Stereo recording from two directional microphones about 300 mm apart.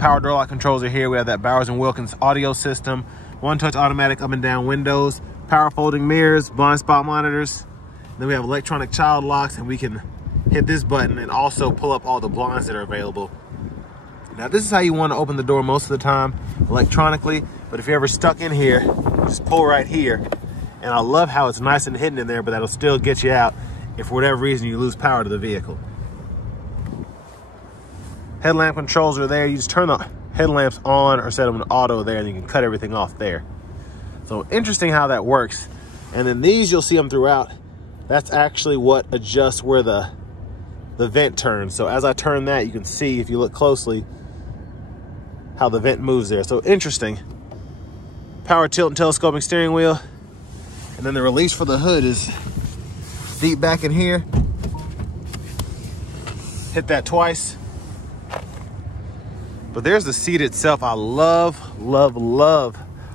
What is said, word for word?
Power door lock controls are here. We have that Bowers and Wilkins audio system, one-touch automatic up and down windows, power folding mirrors, blind spot monitors. Then we have electronic child locks, and we can hit this button and also pull up all the blinds that are available. Now this is how you want to open the door most of the time, electronically, but if you're ever stuck in here, just pull right here. And I love how it's nice and hidden in there, but that'll still get you out if for whatever reason you lose power to the vehicle. Headlamp controls are there. You just turn the headlamps on or set them to auto there, and you can cut everything off there. So interesting how that works. And then these, you'll see them throughout. That's actually what adjusts where the, the vent turns. So as I turn that, you can see, if you look closely, how the vent moves there. So interesting. Power tilt and telescoping steering wheel. And then the release for the hood is deep back in here. Hit that twice. But there's the seat itself. I love, love, love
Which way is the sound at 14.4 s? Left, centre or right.
Centre.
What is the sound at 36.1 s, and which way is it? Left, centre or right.
A man's voice, centre.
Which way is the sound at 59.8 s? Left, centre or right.
Centre.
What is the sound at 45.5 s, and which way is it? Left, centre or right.
Speech, centre.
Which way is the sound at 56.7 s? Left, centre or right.
Centre.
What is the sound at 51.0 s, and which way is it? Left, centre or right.
Speech, centre.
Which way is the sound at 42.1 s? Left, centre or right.
Centre.